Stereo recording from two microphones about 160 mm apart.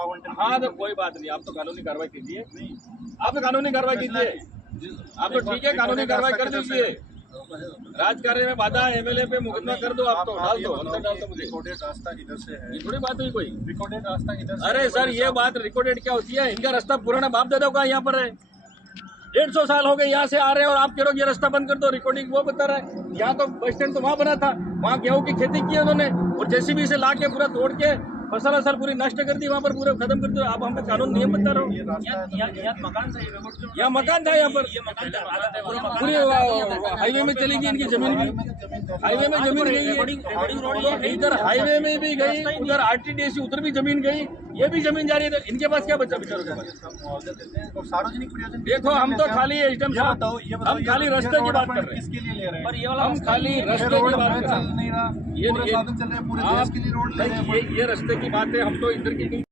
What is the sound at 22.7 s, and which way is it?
A man's voice, 35° right (ahead or behind).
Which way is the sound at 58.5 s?
10° right (ahead or behind).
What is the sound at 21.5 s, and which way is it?
A man's voice, 5° right (ahead or behind).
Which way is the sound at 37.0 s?
35° right (ahead or behind).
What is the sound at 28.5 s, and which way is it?
A man's voice, 30° right (ahead or behind).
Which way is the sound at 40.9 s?
20° right (ahead or behind).